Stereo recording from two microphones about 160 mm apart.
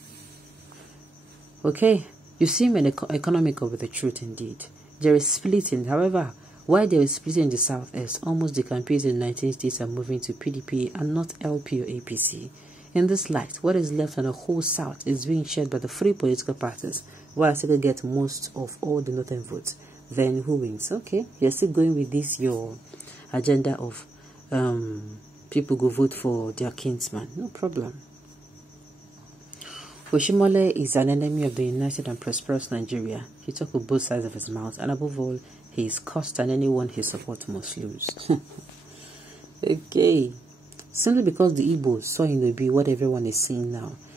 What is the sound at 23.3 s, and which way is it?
Speech, 10° left (ahead or behind).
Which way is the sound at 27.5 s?
15° right (ahead or behind).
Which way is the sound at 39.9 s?
20° right (ahead or behind).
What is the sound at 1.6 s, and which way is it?
Speech, 10° right (ahead or behind).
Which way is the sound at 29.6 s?
Centre (ahead or behind).